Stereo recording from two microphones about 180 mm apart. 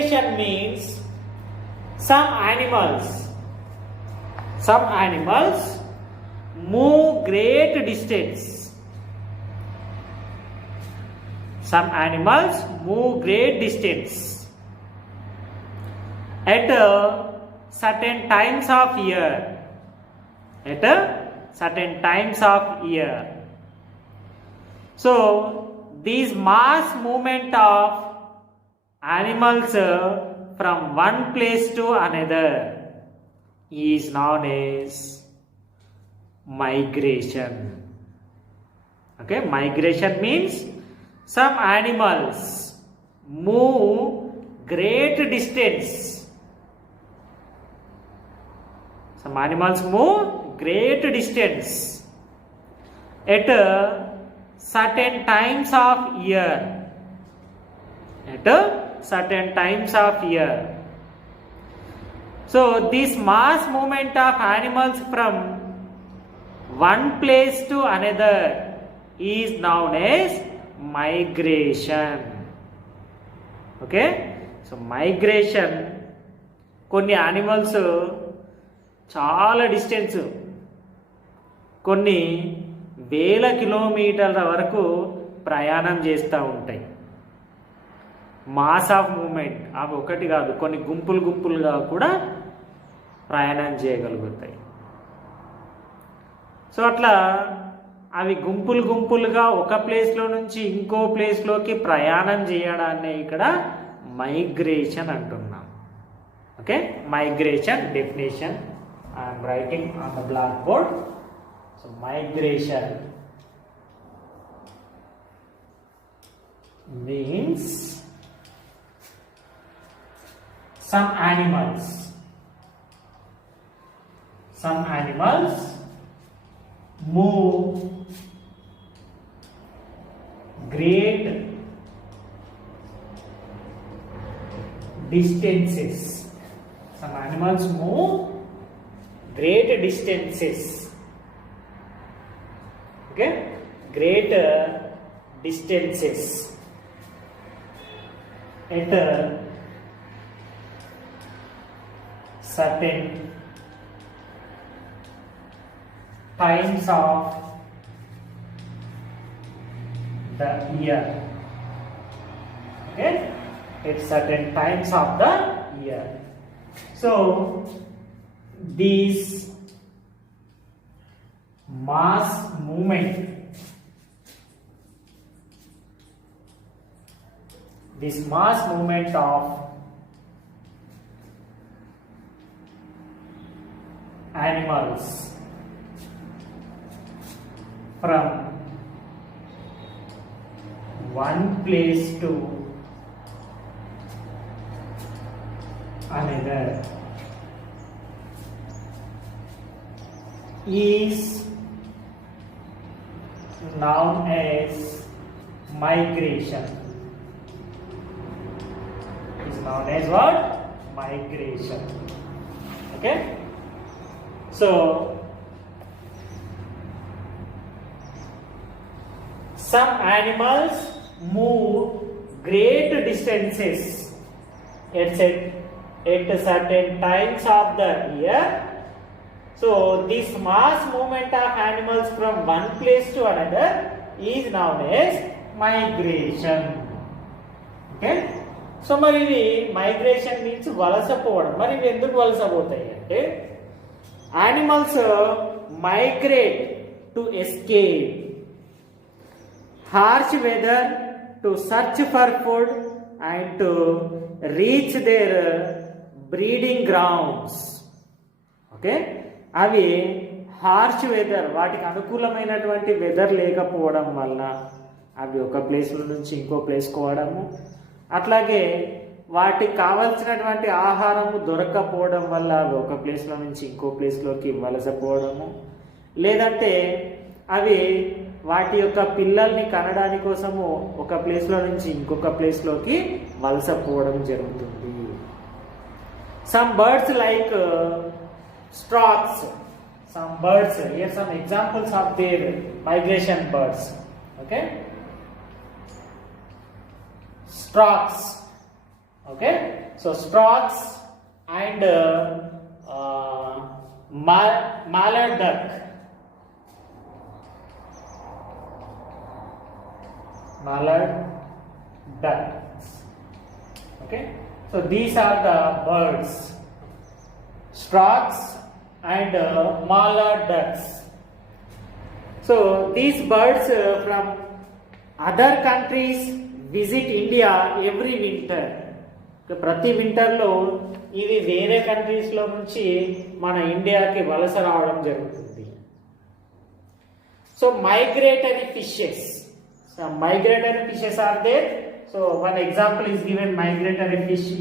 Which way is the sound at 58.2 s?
Centre (ahead or behind).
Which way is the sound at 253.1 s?
20° right (ahead or behind).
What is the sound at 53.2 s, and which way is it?
A woman's voice, centre (ahead or behind).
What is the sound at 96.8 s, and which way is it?
A man's voice, 5° right (ahead or behind).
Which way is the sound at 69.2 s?
Centre (ahead or behind).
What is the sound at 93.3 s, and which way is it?
A man's voice, 5° right (ahead or behind).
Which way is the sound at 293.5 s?
30° right (ahead or behind).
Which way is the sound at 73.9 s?
Centre (ahead or behind).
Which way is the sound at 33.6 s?
Centre (ahead or behind).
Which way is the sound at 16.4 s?
Centre (ahead or behind).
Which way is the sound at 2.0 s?
10° right (ahead or behind).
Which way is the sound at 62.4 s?
Centre (ahead or behind).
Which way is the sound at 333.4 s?
35° right (ahead or behind).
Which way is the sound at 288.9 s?
15° right (ahead or behind).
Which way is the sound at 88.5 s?
Centre (ahead or behind).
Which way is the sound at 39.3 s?
5° right (ahead or behind).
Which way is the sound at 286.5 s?
20° right (ahead or behind).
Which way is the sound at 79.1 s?
Centre (ahead or behind).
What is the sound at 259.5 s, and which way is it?
A man's voice, 20° right (ahead or behind).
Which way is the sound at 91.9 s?
Centre (ahead or behind).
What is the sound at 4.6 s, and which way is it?
A woman's voice, centre (ahead or behind).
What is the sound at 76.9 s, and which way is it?
A man's voice, centre (ahead or behind).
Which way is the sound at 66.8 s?
Centre (ahead or behind).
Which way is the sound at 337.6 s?
30° right (ahead or behind).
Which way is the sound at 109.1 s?
Centre (ahead or behind).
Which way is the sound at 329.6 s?
20° right (ahead or behind).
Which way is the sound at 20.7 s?
Centre (ahead or behind).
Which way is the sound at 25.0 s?
Centre (ahead or behind).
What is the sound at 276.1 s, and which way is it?
A woman's voice, 20° right (ahead or behind).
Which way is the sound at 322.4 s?
15° right (ahead or behind).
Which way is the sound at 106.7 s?
Centre (ahead or behind).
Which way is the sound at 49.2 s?
Centre (ahead or behind).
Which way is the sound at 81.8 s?
Centre (ahead or behind).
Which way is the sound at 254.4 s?
15° right (ahead or behind).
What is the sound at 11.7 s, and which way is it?
A woman's voice, centre (ahead or behind).